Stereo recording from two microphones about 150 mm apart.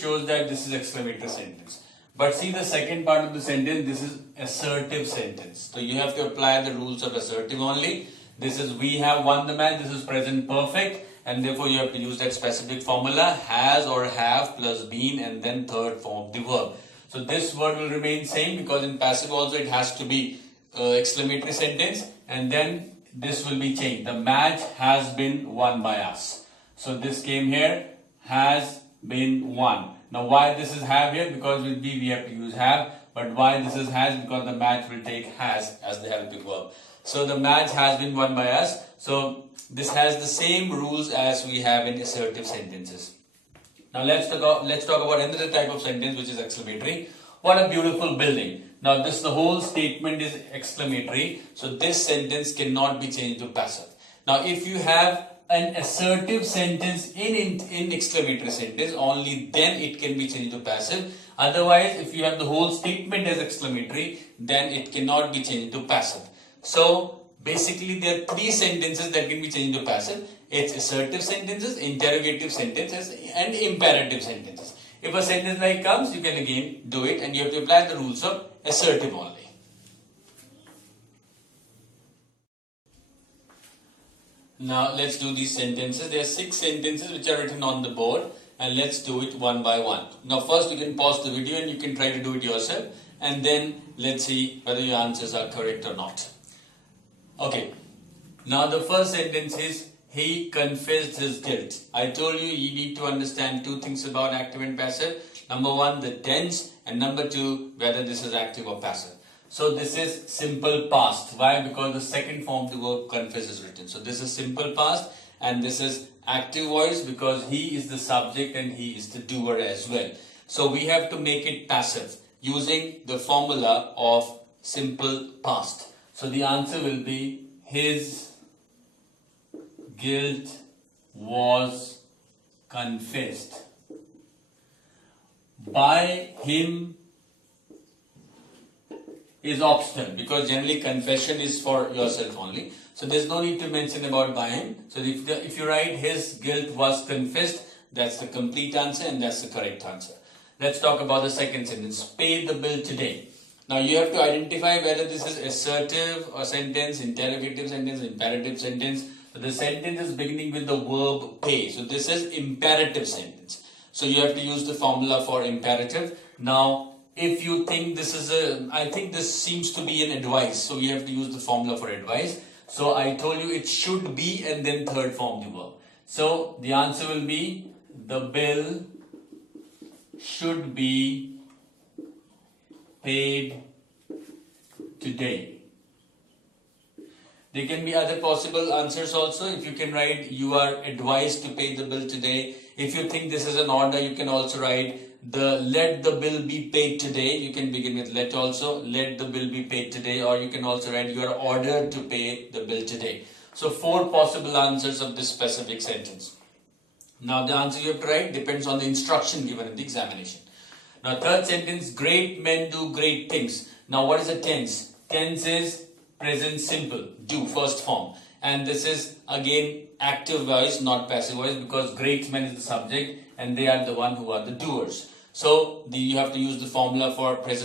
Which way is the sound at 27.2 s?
Centre (ahead or behind).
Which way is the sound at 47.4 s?
15° left (ahead or behind).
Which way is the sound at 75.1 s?
15° left (ahead or behind).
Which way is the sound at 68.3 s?
25° left (ahead or behind).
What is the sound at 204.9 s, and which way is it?
A man's voice, 25° left (ahead or behind).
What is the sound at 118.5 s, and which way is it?
A man's voice, 20° left (ahead or behind).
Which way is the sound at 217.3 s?
30° left (ahead or behind).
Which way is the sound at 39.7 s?
20° left (ahead or behind).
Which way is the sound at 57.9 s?
25° left (ahead or behind).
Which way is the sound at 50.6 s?
10° left (ahead or behind).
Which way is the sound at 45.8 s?
30° left (ahead or behind).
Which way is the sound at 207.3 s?
20° left (ahead or behind).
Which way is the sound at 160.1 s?
15° left (ahead or behind).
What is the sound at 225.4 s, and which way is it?
A man's voice, 25° left (ahead or behind).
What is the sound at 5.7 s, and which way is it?
A man's voice, 30° left (ahead or behind).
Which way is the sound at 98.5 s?
20° left (ahead or behind).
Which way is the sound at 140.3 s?
25° left (ahead or behind).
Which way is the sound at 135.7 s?
Centre (ahead or behind).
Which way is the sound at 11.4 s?
20° left (ahead or behind).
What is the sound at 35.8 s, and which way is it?
A man's voice, 30° left (ahead or behind).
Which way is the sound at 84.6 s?
30° left (ahead or behind).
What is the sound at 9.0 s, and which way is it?
A man's voice, 10° left (ahead or behind).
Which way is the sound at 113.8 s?
25° left (ahead or behind).